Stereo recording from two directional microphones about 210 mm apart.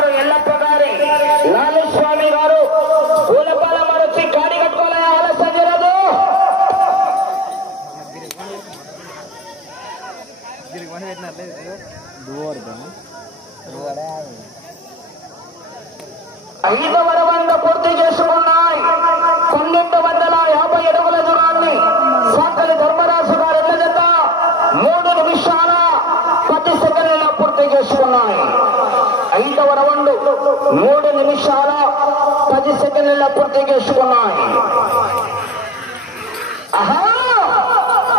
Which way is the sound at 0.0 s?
55° right (ahead or behind).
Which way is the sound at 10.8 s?
5° right (ahead or behind).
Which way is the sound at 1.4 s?
45° right (ahead or behind).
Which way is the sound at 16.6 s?
15° right (ahead or behind).